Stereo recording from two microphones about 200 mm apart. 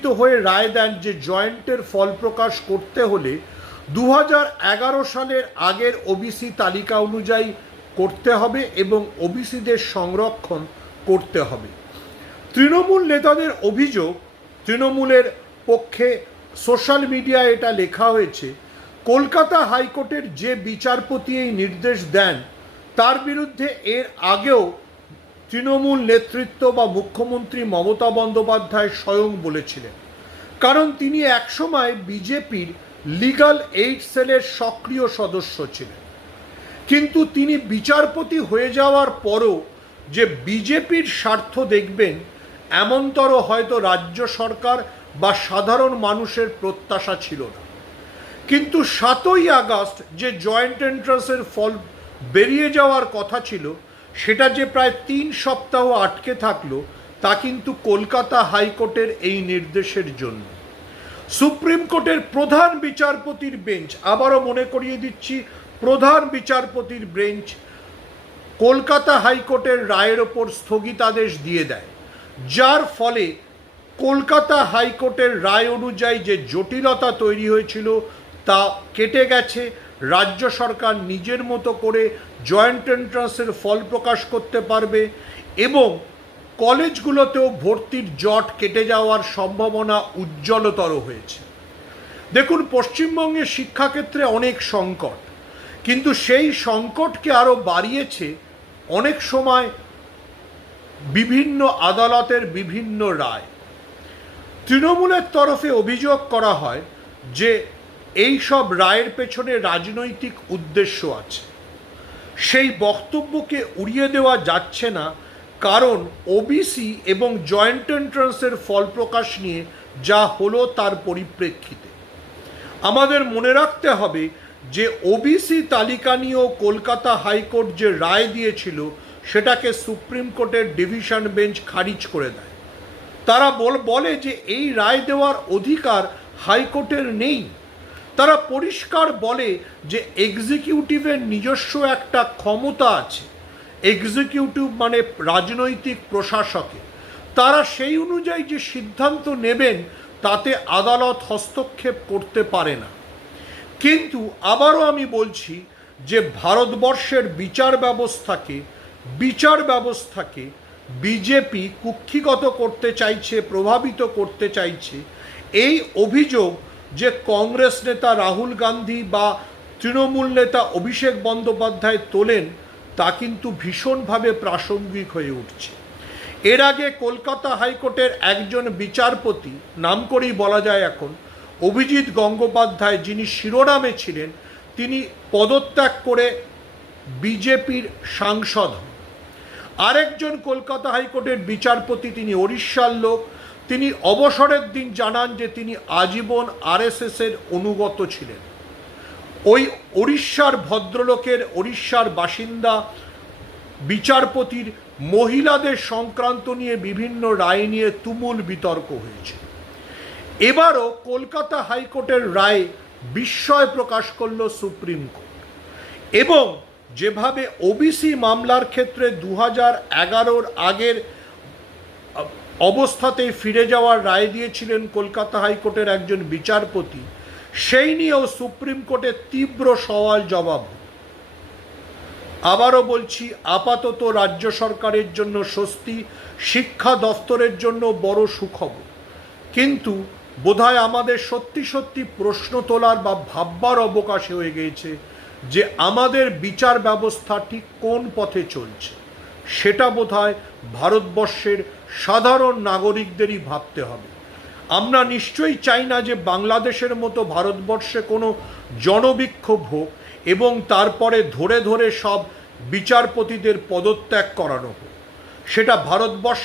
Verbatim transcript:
হয়ে রায় দেন যে জয়েন্টের ফল প্রকাশ করতে হলে দু হাজার এগারো সালের আগের ওবিসি তালিকা অনুযায়ী করতে হবে এবং ওবিসিদের সংরক্ষণ করতে হবে। তৃণমূল নেতাদের অভিযোগ, তৃণমূলের পক্ষে সোশ্যাল মিডিয়ায় এটা লেখা হয়েছে, কলকাতা হাইকোর্টের যে বিচারপতি এই নির্দেশ দেন তার বিরুদ্ধে এর আগেও তৃণমূল নেতৃত্ব বা মুখ্যমন্ত্রী মমতা বন্দ্যোপাধ্যায় স্বয়ং বলেছিলেন, কারণ তিনি একসময় বিজেপির লিগাল এইড সেলের সক্রিয় সদস্য ছিলেন। কিন্তু তিনি বিচারপতি হয়ে যাওয়ার পরও যে বিজেপির স্বার্থ দেখবেন এমনতর হয়তো রাজ্য সরকার বা সাধারণ মানুষের প্রত্যাশা ছিল না। কিন্তু সাতই আগস্ট যে জয়েন্ট এন্ট্রান্সের ফল বেরিয়ে যাওয়ার কথা ছিল সেটা যে প্রায় তিন সপ্তাহ আটকে থাকলো তা কিন্তু কলকাতা হাইকোর্টের এই নির্দেশের জন্য। সুপ্রিম কোর্টের প্রধান বিচারপতির বেঞ্চ, আবারও মনে করিয়ে দিচ্ছি, প্রধান বিচারপতির বেঞ্চ কলকাতা হাইকোর্টের রায়ের ওপর স্থগিতাদেশ দিয়ে দেয়, যার ফলে কলকাতা হাইকোর্টের রায় অনুযায়ী যে জটিলতা তৈরি হয়েছিল তা কেটে গেছে। রাজ্য সরকার নিজের মতো করে জয়েন্ট এন্ট্রান্সের ফল প্রকাশ করতে পারবে এবং কলেজগুলোতেও ভর্তির জট কেটে যাওয়ার সম্ভাবনা উজ্জ্বলতর হয়েছে। দেখুন, পশ্চিমবঙ্গের শিক্ষাক্ষেত্রে অনেক সংকট, কিন্তু সেই সংকটকে আরও বাড়িয়েছে অনেক সময় বিভিন্ন আদালতের বিভিন্ন রায়। তৃণমূলের তরফে অভিযোগ করা হয় যে এই সব রায়ের পেছনে রাজনৈতিক উদ্দেশ্য আছে। সেই বক্তব্যকে উড়িয়ে দেওয়া যাচ্ছে না, কারণ ওবিসি এবং জয়েন্ট এন্ট্রান্সের ফল প্রকাশ নিয়ে যা হলো তার পরিপ্রেক্ষিতে আমাদের মনে রাখতে হবে যে ওবিসি তালিকা নিয়েও কলকাতা হাইকোর্ট যে রায় দিয়েছিল সেটাকে সুপ্রিম কোর্টের ডিভিশন বেঞ্চ খারিজ করে দেয়। তারা বলে যে এই রায় দেওয়ার অধিকার হাইকোর্টের নেই। তারা পরিষ্কার বলে যে এক্সিকিউটিভের নিজস্ব একটা ক্ষমতা আছে, এক্সিকিউটিভ মানে রাজনৈতিক প্রশাসকে, তারা সেই অনুযায়ী যে সিদ্ধান্ত নেবেন তাতে আদালত হস্তক্ষেপ করতে পারে না। কিন্তু আবারও আমি বলছি যে ভারতবর্ষের বিচার ব্যবস্থাকে বিচার ব্যবস্থাকে বিজেপি কুক্ষিগত করতে চাইছে, প্রভাবিত করতে চাইছে। এই অভিযোগ যে কংগ্রেস নেতা রাহুল গান্ধী বা তৃণমূল নেতা অভিষেক বন্দ্যোপাধ্যায় তোলেন তা কিন্তু ভীষণভাবে প্রাসঙ্গিক হয়ে উঠছে। এর আগে কলকাতা হাইকোর্টের একজন বিচারপতি, নাম করেই বলা যায় এখন, অভিজিৎ গঙ্গোপাধ্যায়, যিনি শিরোনামে ছিলেন, তিনি পদত্যাগ করে বিজেপির সাংসদ হন। আরেকজন কলকাতা হাইকোর্টের বিচারপতি, তিনি ওড়িশার লোক, তিনি অবসরের দিন জানান যে তিনি আজীবন আরএসএসের অনুগত ছিলেন। ওই ওড়িশার ভদ্রলোকের, ওড়িশার বাসিন্দা বিচারপতির মহিলাদের সংক্রান্ত নিয়ে বিভিন্ন রায় নিয়ে তুমুল বিতর্ক হয়েছে। এবারও কলকাতা হাইকোর্টের রায়ে বিস্ময় প্রকাশ করল সুপ্রিম কোর্ট এবং যেভাবে ওবিসি মামলার ক্ষেত্রে দু হাজার এগারোর আগের অবস্থাতেই ফিরে যাওয়ার রায় দিয়েছিলেন কলকাতা হাইকোর্টের একজন বিচারপতি, সেই নিয়েও সুপ্রিম কোর্টের তীব্র সওয়াল জবাব। আবারও বলছি, আপাতত রাজ্য সরকারের জন্য স্বস্তি, শিক্ষা দফতরের জন্য বড় সুখবর। কিন্তু বোধহয় আমাদের সত্যি সত্যি প্রশ্ন তোলার বা ভাববার অবকাশ হয়ে গিয়েছে যে আমাদের বিচার ব্যবস্থা ঠিক কোন পথে চলছে। সেটা বোধহয় ভারতবর্ষের সাধারণ নাগরিকদেরই ভাবতে হবে। আমরা নিশ্চয়ই চাই না যে বাংলাদেশের মতো ভারতবর্ষে কোনো জনবিক্ষোভ হোক এবং তারপরে ধরে ধরে সব বিচারপতিদের পদত্যাগ করানো হোক। সেটা ভারতবর্ষ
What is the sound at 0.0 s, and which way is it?
A man's voice, 15° left (ahead or behind).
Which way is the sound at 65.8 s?
Centre (ahead or behind).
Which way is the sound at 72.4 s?
Centre (ahead or behind).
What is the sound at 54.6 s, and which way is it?
Speech, centre (ahead or behind).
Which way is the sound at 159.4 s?
Centre (ahead or behind).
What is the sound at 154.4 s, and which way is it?
A man's voice, centre (ahead or behind).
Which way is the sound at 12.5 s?
15° left (ahead or behind).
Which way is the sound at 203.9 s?
Centre (ahead or behind).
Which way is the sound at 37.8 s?
5° left (ahead or behind).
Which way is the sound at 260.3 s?
Centre (ahead or behind).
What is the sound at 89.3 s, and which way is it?
Speech, 5° left (ahead or behind).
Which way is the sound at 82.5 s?
5° left (ahead or behind).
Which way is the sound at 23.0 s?
15° left (ahead or behind).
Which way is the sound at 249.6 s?
5° left (ahead or behind).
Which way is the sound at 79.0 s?
Centre (ahead or behind).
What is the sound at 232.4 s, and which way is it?
A man's voice, centre (ahead or behind).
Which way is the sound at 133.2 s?
Centre (ahead or behind).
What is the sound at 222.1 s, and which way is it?
A man's voice, 5° left (ahead or behind).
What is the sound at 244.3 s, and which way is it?
A man's voice, 15° left (ahead or behind).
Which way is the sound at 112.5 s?
Centre (ahead or behind).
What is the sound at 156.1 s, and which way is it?
A man's voice, centre (ahead or behind).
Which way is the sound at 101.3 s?
5° left (ahead or behind).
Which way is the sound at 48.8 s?
Centre (ahead or behind).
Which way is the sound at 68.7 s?
Centre (ahead or behind).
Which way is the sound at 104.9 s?
Centre (ahead or behind).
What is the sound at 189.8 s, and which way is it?
A man's voice, centre (ahead or behind).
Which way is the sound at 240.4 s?
Centre (ahead or behind).